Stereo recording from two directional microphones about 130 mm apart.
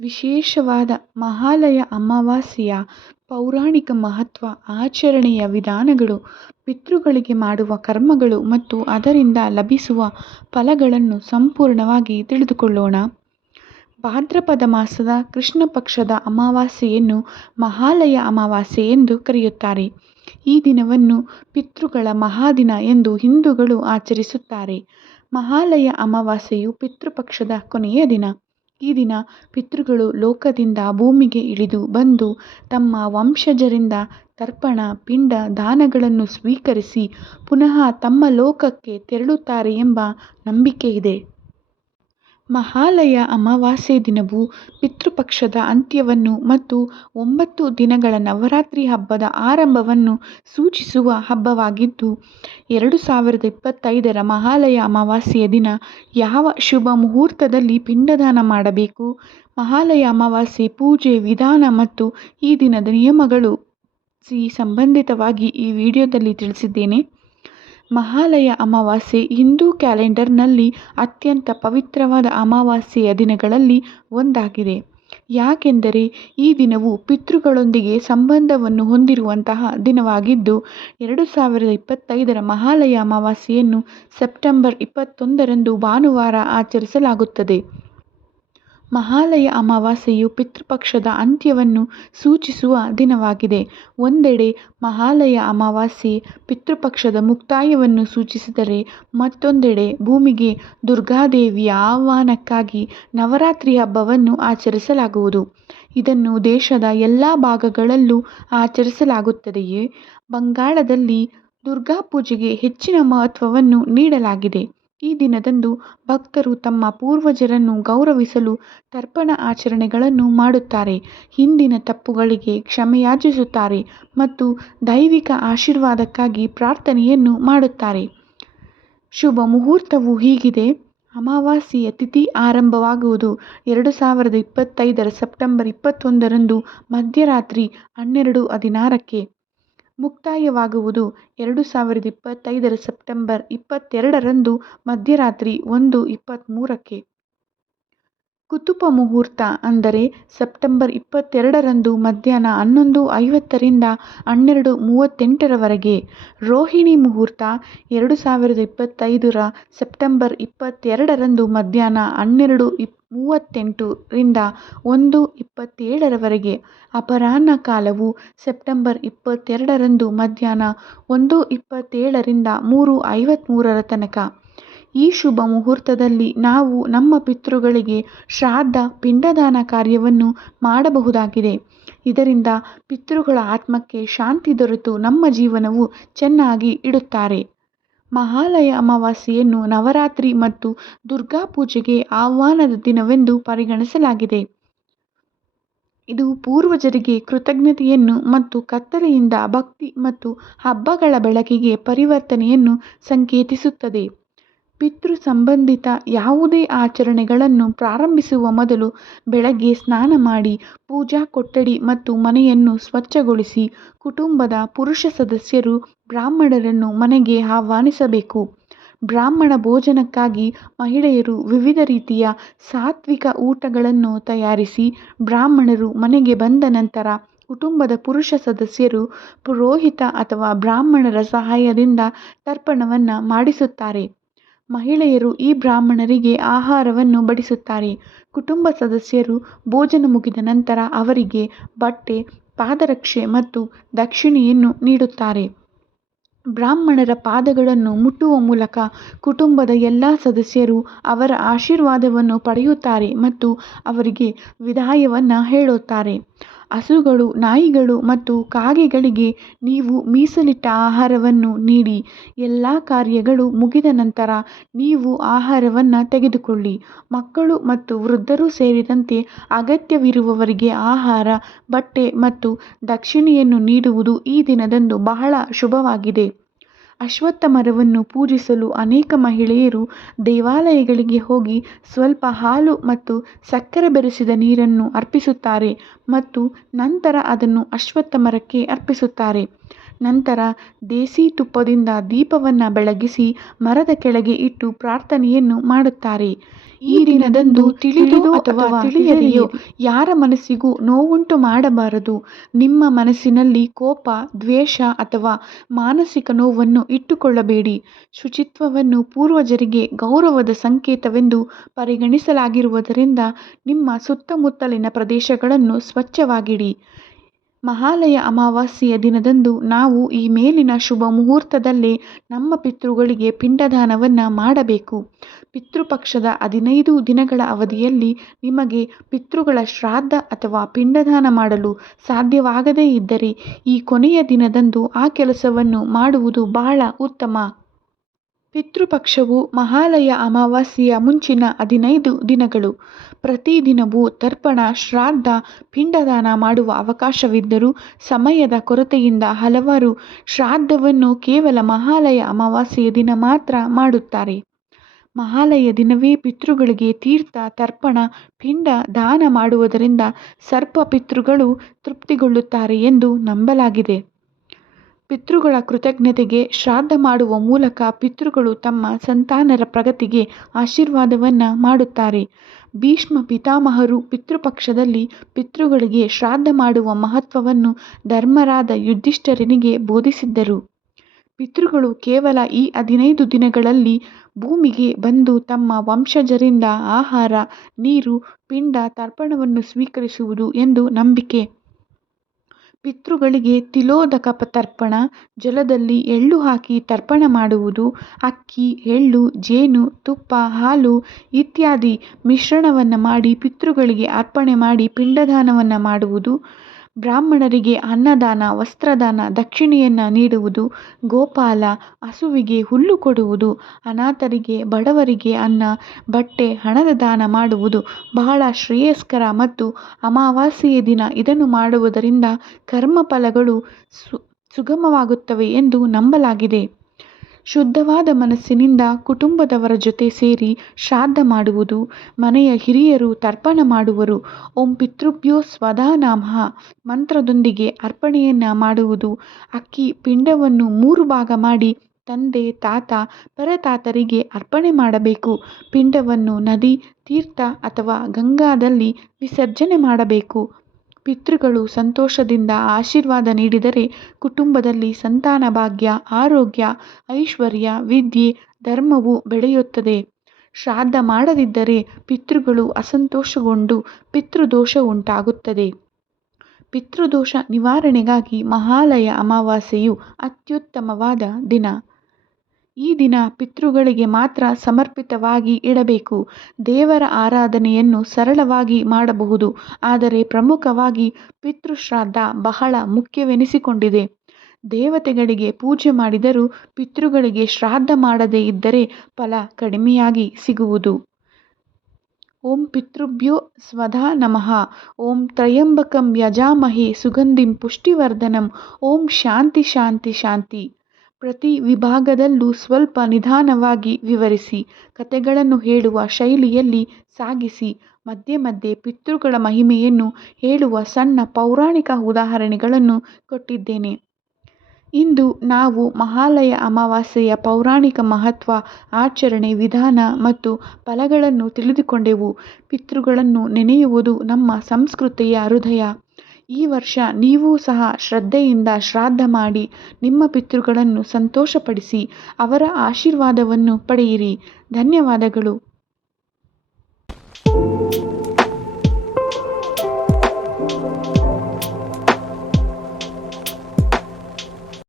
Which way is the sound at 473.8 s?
40° right (ahead or behind).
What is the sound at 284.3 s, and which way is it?
Speech, 25° right (ahead or behind).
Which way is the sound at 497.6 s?
35° right (ahead or behind).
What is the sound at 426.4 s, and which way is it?
Speech, 40° right (ahead or behind).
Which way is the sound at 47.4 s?
40° right (ahead or behind).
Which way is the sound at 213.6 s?
25° right (ahead or behind).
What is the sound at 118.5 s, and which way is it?
Speech, 30° right (ahead or behind).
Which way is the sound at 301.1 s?
30° right (ahead or behind).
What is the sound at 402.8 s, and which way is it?
A woman's voice, 35° right (ahead or behind).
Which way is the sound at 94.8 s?
35° right (ahead or behind).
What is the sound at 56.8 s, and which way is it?
A woman's voice, 30° right (ahead or behind).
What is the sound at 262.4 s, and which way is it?
A woman's voice, 15° right (ahead or behind).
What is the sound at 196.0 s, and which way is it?
A woman's voice, 25° right (ahead or behind).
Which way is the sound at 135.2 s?
20° right (ahead or behind).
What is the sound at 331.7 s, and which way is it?
A woman's voice, 30° right (ahead or behind).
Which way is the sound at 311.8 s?
35° right (ahead or behind).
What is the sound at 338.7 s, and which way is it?
Speech, 40° right (ahead or behind).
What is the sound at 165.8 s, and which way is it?
Speech, 30° right (ahead or behind).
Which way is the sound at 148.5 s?
25° right (ahead or behind).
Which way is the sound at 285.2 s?
40° right (ahead or behind).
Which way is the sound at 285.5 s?
30° right (ahead or behind).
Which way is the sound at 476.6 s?
30° right (ahead or behind).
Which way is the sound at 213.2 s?
35° right (ahead or behind).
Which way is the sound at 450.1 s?
35° right (ahead or behind).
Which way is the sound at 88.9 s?
30° right (ahead or behind).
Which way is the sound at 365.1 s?
45° right (ahead or behind).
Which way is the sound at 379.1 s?
35° right (ahead or behind).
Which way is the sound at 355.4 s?
40° right (ahead or behind).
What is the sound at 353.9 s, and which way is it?
A woman's voice, 35° right (ahead or behind).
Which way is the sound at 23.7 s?
30° right (ahead or behind).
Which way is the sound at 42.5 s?
45° right (ahead or behind).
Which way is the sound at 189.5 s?
25° right (ahead or behind).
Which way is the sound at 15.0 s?
30° right (ahead or behind).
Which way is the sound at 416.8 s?
40° right (ahead or behind).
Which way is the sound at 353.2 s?
20° right (ahead or behind).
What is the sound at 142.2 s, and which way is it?
Speech, 30° right (ahead or behind).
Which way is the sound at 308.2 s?
35° right (ahead or behind).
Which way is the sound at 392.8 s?
30° right (ahead or behind).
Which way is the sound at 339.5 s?
30° right (ahead or behind).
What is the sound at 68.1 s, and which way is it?
A woman's voice, 40° right (ahead or behind).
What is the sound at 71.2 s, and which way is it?
Speech, 35° right (ahead or behind).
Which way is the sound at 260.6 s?
20° right (ahead or behind).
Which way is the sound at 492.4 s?
40° right (ahead or behind).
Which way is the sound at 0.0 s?
35° right (ahead or behind).